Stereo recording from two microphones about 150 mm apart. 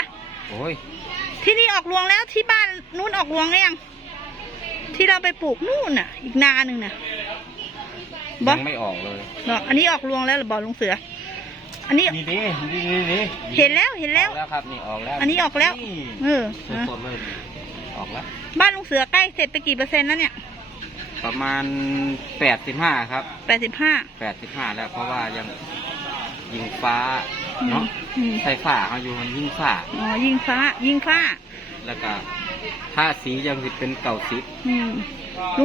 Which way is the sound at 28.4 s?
10° left (ahead or behind).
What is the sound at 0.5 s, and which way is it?
A woman's voice, 10° left (ahead or behind).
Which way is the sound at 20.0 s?
10° left (ahead or behind).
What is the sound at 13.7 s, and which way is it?
A woman's voice, 5° left (ahead or behind).